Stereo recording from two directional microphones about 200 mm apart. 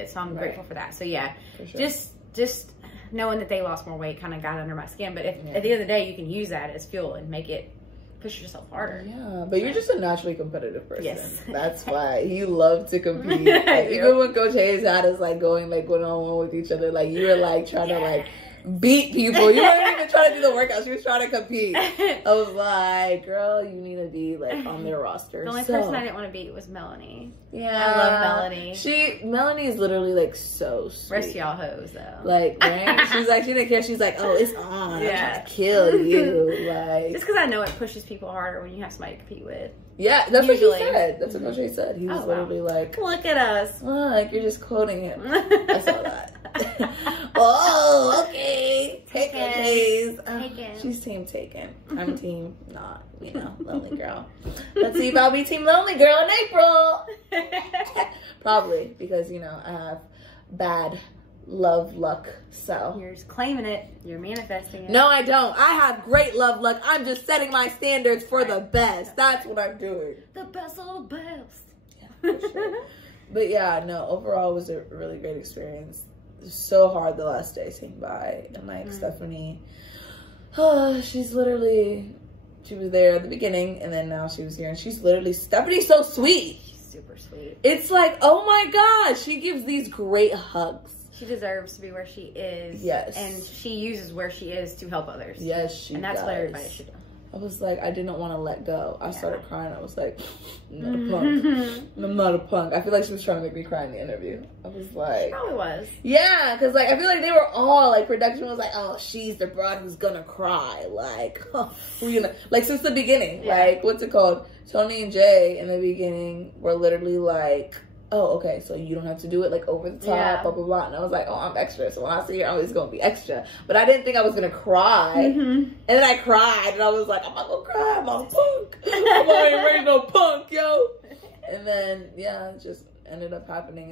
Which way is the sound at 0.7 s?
10° left (ahead or behind).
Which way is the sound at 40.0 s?
20° right (ahead or behind).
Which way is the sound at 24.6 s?
25° right (ahead or behind).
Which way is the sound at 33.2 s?
25° right (ahead or behind).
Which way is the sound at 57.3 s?
5° left (ahead or behind).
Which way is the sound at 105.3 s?
5° left (ahead or behind).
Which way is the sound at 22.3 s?
25° right (ahead or behind).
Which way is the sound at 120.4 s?
25° right (ahead or behind).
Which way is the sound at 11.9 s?
25° right (ahead or behind).